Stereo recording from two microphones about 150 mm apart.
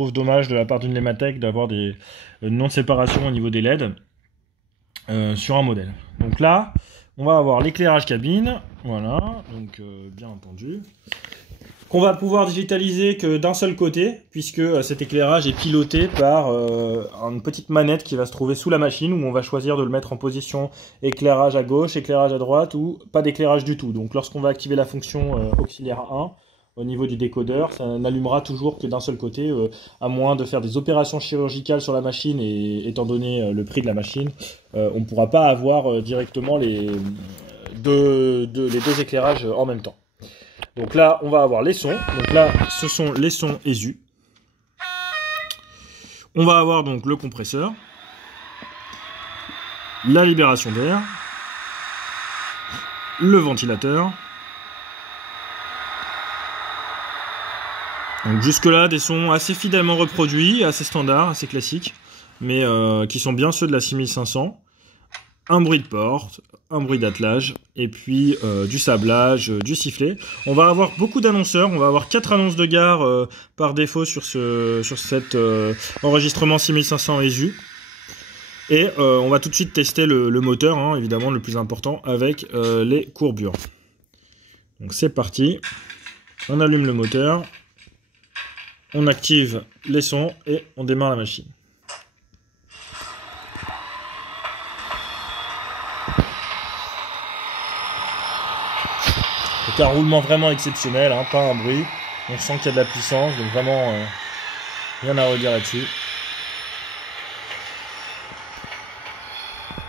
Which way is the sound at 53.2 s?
60° right (ahead or behind).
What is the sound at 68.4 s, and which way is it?
Speech, 35° right (ahead or behind).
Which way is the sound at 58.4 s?
60° right (ahead or behind).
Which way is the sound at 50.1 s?
55° right (ahead or behind).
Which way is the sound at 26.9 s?
45° right (ahead or behind).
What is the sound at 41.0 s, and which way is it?
Speech, 35° right (ahead or behind).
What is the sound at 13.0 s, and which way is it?
Speech, 75° right (ahead or behind).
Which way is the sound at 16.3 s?
20° right (ahead or behind).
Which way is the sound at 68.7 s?
60° right (ahead or behind).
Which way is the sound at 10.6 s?
60° right (ahead or behind).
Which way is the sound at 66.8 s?
55° right (ahead or behind).